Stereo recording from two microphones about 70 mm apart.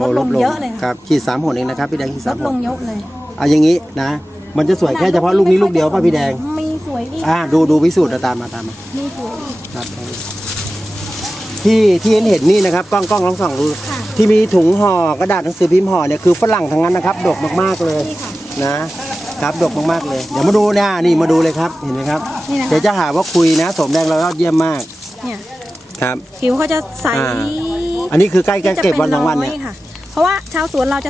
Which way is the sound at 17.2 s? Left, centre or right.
Centre.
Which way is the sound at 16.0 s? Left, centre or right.
Left.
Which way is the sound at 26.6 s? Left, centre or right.
Right.